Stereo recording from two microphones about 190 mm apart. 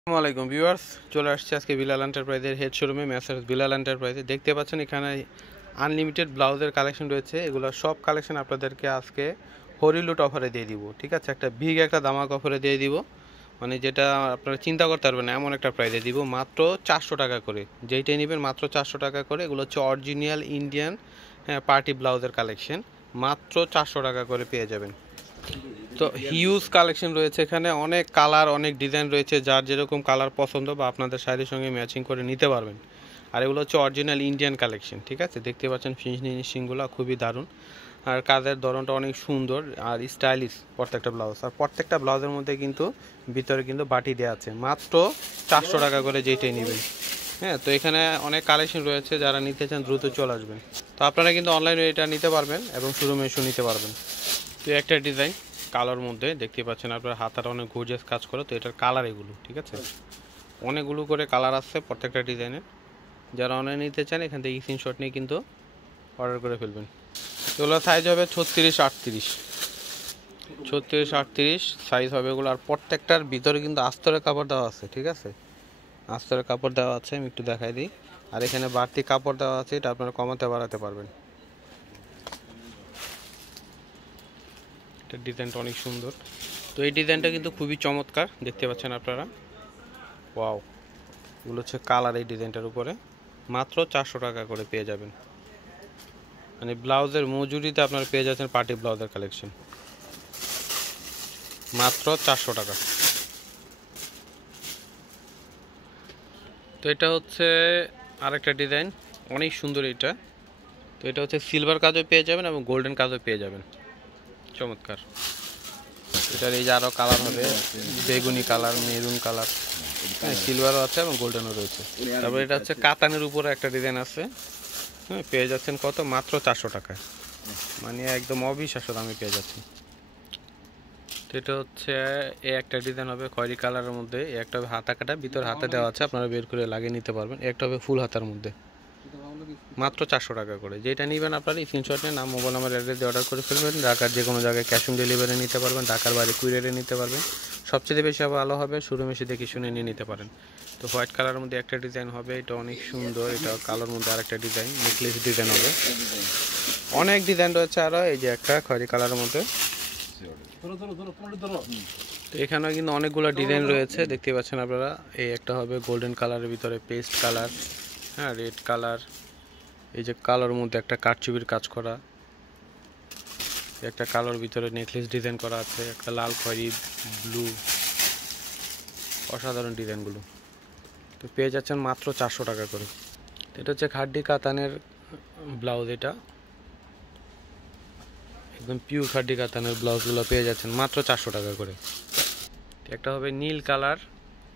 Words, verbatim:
আসসালামু আলাইকুম ভিউয়ার্স, চলে আসছে আজকে বিলাল এন্টারপ্রাইজের হেড শোরুমে মেসার্স বিলাল এন্টারপ্রাইজে। দেখতে পাচ্ছেন এখানে আনলিমিটেড ব্লাউজের কালেকশন রয়েছে। এগুলো সব কালেকশন আপনাদেরকে আজকে হরিলুট অফারে দিয়ে দিব। ঠিক আছে, একটা বিগ একটা দামাক অফারে দিয়ে দিব, মানে যেটা আপনারা চিন্তা করতে পারবেন না এমন একটা প্রাইসে দিব, মাত্র চারশো টাকা করে। যেইটাই নেবেন মাত্র চারশো টাকা করে। এগুলো হচ্ছে অরিজিনাল ইন্ডিয়ান হ্যাঁ পার্টি ব্লাউজের কালেকশন, মাত্র চারশো টাকা করে পেয়ে যাবেন। তো হিউজ কালেকশন রয়েছে এখানে, অনেক কালার অনেক ডিজাইন রয়েছে, যার যেরকম কালার পছন্দ বা আপনাদের শাড়ির সঙ্গে ম্যাচিং করে নিতে পারবেন। আর এগুলো হচ্ছে অরিজিনাল ইন্ডিয়ান কালেকশন। ঠিক আছে, দেখতে পাচ্ছেন ফিনিশিংগুলো খুবই দারুণ, আর কাজের ধরনটা অনেক সুন্দর আর স্টাইলিশ প্রত্যেকটা ব্লাউজ। আর প্রত্যেকটা ব্লাউজের মধ্যে কিন্তু ভিতরে কিন্তু বাটি দেওয়া আছে, মাত্র চারশো টাকা করে যেটাই নেবেন। হ্যাঁ, তো এখানে অনেক কালেকশন রয়েছে, যারা নিতে চান দ্রুত চলে আসবেন। তো আপনারা কিন্তু অনলাইনে এটা নিতে পারবেন এবং শোরুমে এসে নিতে পারবেন। তো একটা ডিজাইন কালার মধ্যে দেখতে পাচ্ছেন আপনার হাতাটা অনেক গর্জিয়াস কাজ করে। তো এটার কালার এগুলো, ঠিক আছে, অনেকগুলো করে কালার আসছে প্রত্যেকটা ডিজাইনের। যারা অনলাইনে নিতে চান এখান থেকে স্ক্রিনশট নিয়ে কিন্তু অর্ডার করে ফেলবেন। এগুলো সাইজ হবে ছত্রিশ আটত্রিশ, ছত্রিশ আটত্রিশ সাইজ হবে এগুলো। আর প্রত্যেকটার ভিতরে কিন্তু আস্তরের কাপড় দেওয়া আছে। ঠিক আছে, আস্তরের কাপড় দেওয়া আছে, আমি একটু দেখাই দিই। আর এখানে বাড়তি কাপড় দেওয়া আছে, এটা আপনারা কমাতে বাড়াতে পারবেন। এটা ডিজাইনটা অনেক সুন্দর। তো এই ডিজাইনটা কিন্তু খুবই চমৎকার, দেখতে পাচ্ছেন আপনারা। ওয়াও, এগুলো হচ্ছে কালার এই ডিজাইনটার উপরে, মাত্র চারশো টাকা করে পেয়ে যাবেন। মানে ব্লাউজের মজুরিতে আপনারা পেয়ে যাচ্ছেন পার্টি ব্লাউজের কালেকশন, মাত্র চারশো টাকা। তো এটা হচ্ছে আরেকটা ডিজাইন, অনেক সুন্দর এটা। তো এটা হচ্ছে সিলভার কাজও পেয়ে যাবেন এবং গোল্ডেন কাজও পেয়ে যাবেন, চমৎকার। এটার এই যে আরও কালার হবে, বেগুনি কালার, মেরুন কালার, হ্যাঁ সিলভারও আছে এবং গোল্ডেনও রয়েছে। তারপরে এটা হচ্ছে কাতানের উপরে একটা ডিজাইন আছে, হ্যাঁ পেয়ে যাচ্ছেন কত, মাত্র চারশো টাকায়, মানে একদম অবিশ্বাস্য দামে পেয়ে যাচ্ছেন। তো এটা হচ্ছে এ একটা ডিজাইন হবে খয়েরি কালারের মধ্যে, একটা হবে হাতা কাটা, ভিতর হাতে দেওয়া আছে, আপনারা বের করে লাগিয়ে নিতে পারবেন। একটা হবে ফুল হাতার মধ্যে, মাত্র চারশো টাকা করে। যেটা নেবেন আপনারা স্ক্রিনশট নিয়ে নাম, মোবাইল নাম্বার, অ্যাড্রেস দিয়ে অর্ডার করে ফেলবেন। ঢাকার যে কোনো জায়গায় ক্যাশ অন ডেলিভারি নিতে পারবেন, ঢাকার বাইরে কুরিয়ারে নিতে পারবেন। সবচেয়ে বেশি ভালো হবে শোরুমে এসে দেখে শুনে নিয়ে নিতে পারেন। তো হোয়াইট কালারের মধ্যে একটা ডিজাইন হবে, এটা অনেক সুন্দর। এটা কালোর মধ্যে আরেকটা ডিজাইন, নেকলেস ডিজাইন হবে, অনেক ডিজাইন রয়েছে আরও। এই যে একটা খয়েরি কালারের মধ্যে, তো এখানে কিন্তু অনেকগুলো ডিজাইন রয়েছে, দেখতে পাচ্ছেন আপনারা। এই একটা হবে গোল্ডেন কালারের ভিতরে পেস্ট কালার, হ্যাঁ রেড কালার, এই যে কালোর মধ্যে একটা কারচুপির কাজ করা, একটা কালোর ভিতরে নেকলেস ডিজাইন করা আছে, একটা লাল খয়েরি ব্লু, অসাধারণ ডিজাইনগুলো। তো পেয়ে যাচ্ছেন মাত্র চারশো টাকা করে। এটা হচ্ছে খাড্ডি কাতানের ব্লাউজ, এটা একদম পিওর খাড্ডি কাতানের ব্লাউজগুলো পেয়ে যাচ্ছেন মাত্র চারশো টাকা করে। একটা হবে নীল কালার,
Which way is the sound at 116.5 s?
10° right (ahead or behind).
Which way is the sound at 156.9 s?
10° left (ahead or behind).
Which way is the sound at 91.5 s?
Centre (ahead or behind).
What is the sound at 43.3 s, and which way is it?
Speech, 10° left (ahead or behind).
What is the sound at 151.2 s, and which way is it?
Speech, centre (ahead or behind).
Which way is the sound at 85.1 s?
5° left (ahead or behind).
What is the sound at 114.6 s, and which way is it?
Speech, centre (ahead or behind).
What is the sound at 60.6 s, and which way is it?
Speech, centre (ahead or behind).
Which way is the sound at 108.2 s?
Centre (ahead or behind).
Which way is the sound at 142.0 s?
20° left (ahead or behind).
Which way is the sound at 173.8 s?
5° left (ahead or behind).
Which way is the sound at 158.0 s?
Centre (ahead or behind).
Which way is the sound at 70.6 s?
Centre (ahead or behind).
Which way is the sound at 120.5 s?
5° right (ahead or behind).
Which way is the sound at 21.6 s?
Centre (ahead or behind).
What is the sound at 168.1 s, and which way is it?
Speech, centre (ahead or behind).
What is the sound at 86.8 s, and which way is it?
Speech, 5° left (ahead or behind).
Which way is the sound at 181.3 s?
5° left (ahead or behind).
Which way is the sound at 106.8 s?
5° left (ahead or behind).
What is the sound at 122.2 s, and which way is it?
Speech, centre (ahead or behind).